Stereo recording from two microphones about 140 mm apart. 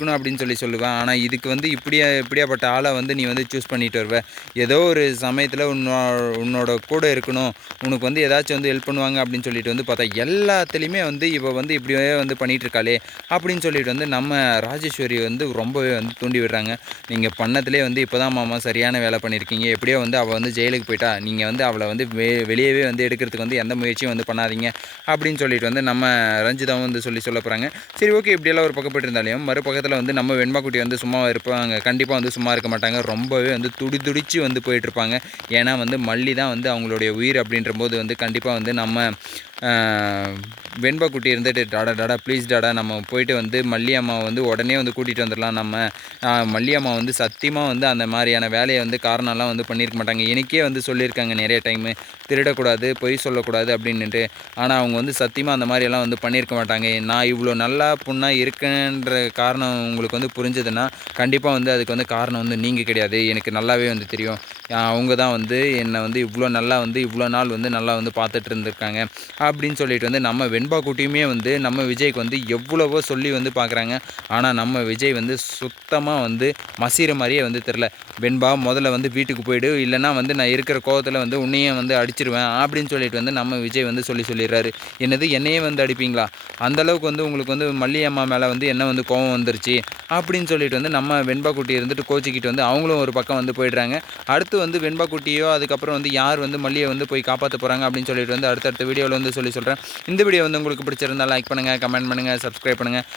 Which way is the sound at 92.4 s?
5° right (ahead or behind).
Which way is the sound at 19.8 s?
Centre (ahead or behind).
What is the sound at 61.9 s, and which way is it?
Speech, centre (ahead or behind).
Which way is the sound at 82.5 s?
Centre (ahead or behind).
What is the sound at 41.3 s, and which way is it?
Speech, centre (ahead or behind).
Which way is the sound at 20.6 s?
5° right (ahead or behind).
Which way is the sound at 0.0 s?
Centre (ahead or behind).